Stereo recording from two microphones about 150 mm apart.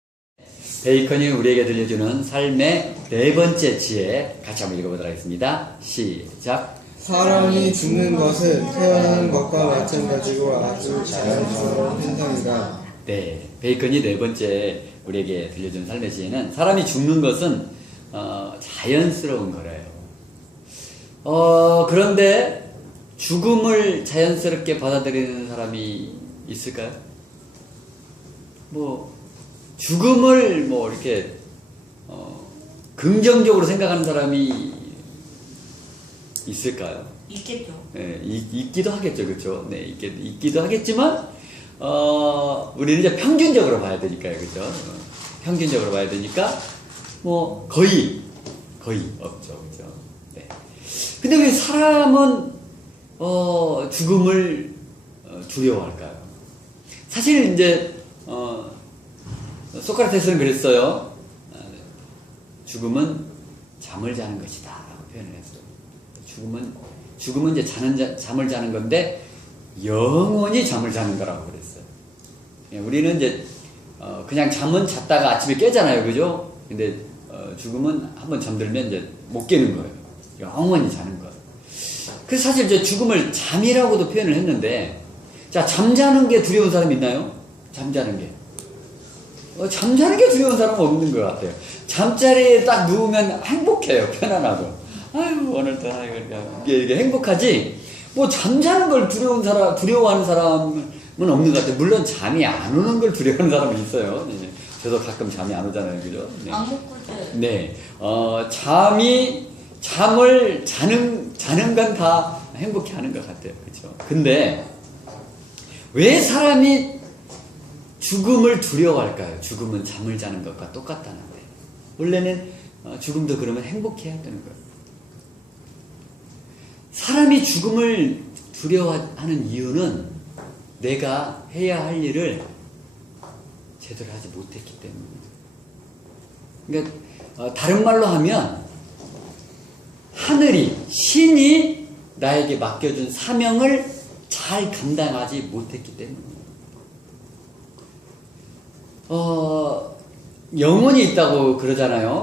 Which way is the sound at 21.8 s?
10° right (ahead or behind).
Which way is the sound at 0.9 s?
10° right (ahead or behind).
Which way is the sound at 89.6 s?
5° right (ahead or behind).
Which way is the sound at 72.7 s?
5° right (ahead or behind).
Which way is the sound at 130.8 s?
Centre (ahead or behind).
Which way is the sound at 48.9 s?
5° right (ahead or behind).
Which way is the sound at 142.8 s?
5° right (ahead or behind).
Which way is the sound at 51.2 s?
10° right (ahead or behind).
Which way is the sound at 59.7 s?
5° right (ahead or behind).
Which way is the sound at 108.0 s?
5° right (ahead or behind).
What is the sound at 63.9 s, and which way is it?
A man's voice, 5° right (ahead or behind).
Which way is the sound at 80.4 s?
5° right (ahead or behind).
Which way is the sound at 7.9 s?
80° right.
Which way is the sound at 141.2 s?
5° right (ahead or behind).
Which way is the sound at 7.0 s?
80° right.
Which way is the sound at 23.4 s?
10° right (ahead or behind).